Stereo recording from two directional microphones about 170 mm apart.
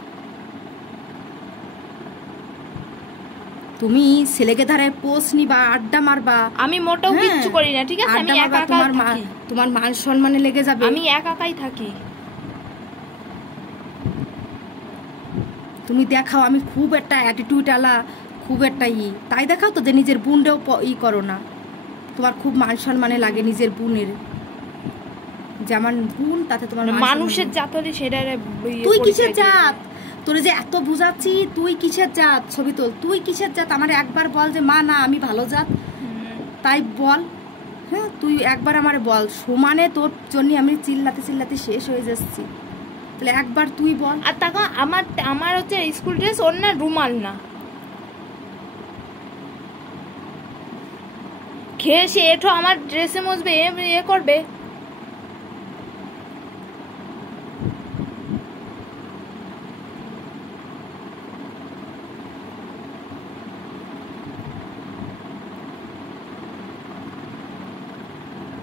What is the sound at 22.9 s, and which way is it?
Speech, 90° left.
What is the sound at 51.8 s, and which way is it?
A woman's voice, 10° left (ahead or behind).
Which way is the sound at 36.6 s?
90° left.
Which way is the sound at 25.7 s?
90° left.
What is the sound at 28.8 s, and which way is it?
Speech, 90° left.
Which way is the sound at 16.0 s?
90° left.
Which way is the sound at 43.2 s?
90° left.